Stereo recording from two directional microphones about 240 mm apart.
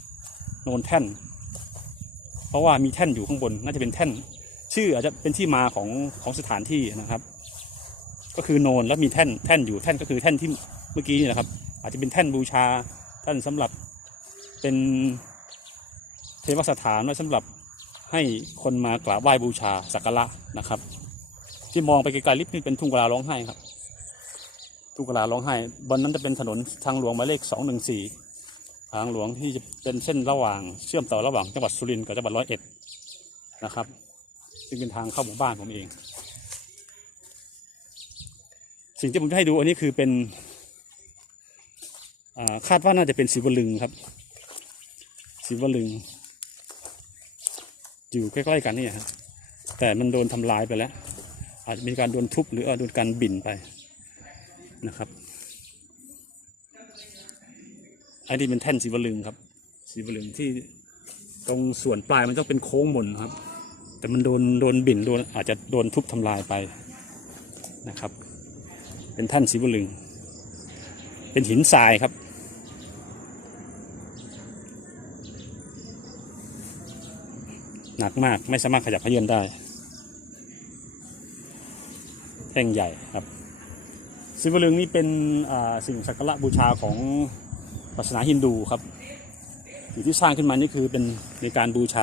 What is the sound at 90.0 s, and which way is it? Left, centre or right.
Speech, left.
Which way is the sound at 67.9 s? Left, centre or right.
Centre.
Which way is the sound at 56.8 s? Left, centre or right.
Right.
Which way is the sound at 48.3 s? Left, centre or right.
Left.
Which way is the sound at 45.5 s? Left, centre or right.
Left.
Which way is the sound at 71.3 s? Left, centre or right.
Left.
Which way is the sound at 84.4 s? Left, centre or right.
Left.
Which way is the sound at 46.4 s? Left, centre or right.
Centre.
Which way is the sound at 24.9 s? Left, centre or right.
Centre.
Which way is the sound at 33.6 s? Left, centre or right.
Centre.